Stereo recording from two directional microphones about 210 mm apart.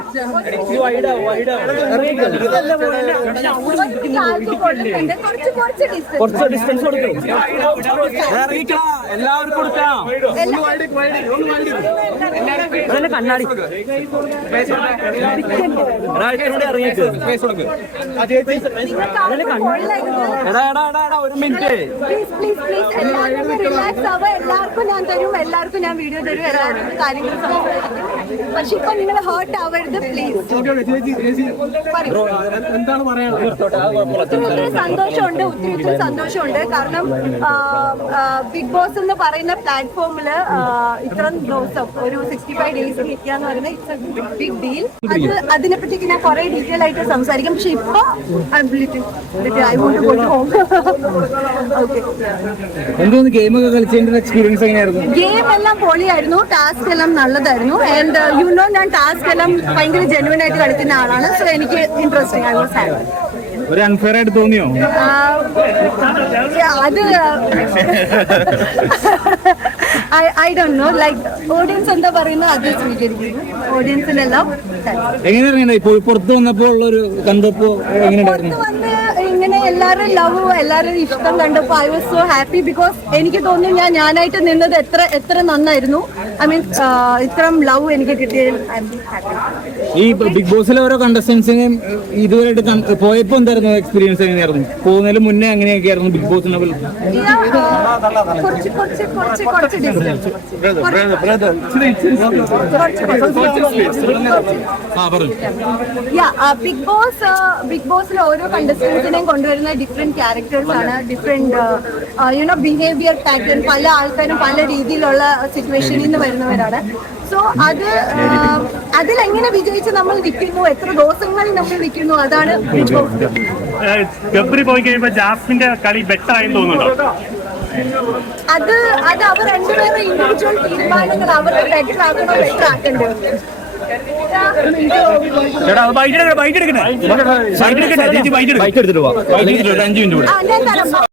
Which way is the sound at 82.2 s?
5° right (ahead or behind).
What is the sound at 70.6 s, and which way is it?
A woman's voice, 10° right (ahead or behind).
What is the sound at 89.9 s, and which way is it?
Speech, 30° right (ahead or behind).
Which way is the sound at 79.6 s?
10° right (ahead or behind).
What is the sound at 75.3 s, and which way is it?
A man's voice, 35° right (ahead or behind).